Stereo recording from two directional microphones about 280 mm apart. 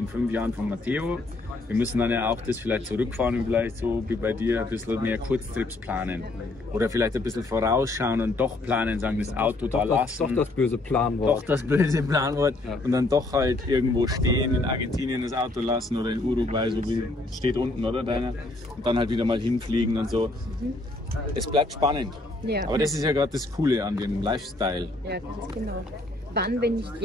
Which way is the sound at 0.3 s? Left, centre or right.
Centre.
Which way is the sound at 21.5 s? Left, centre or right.
Centre.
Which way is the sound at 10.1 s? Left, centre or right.
Centre.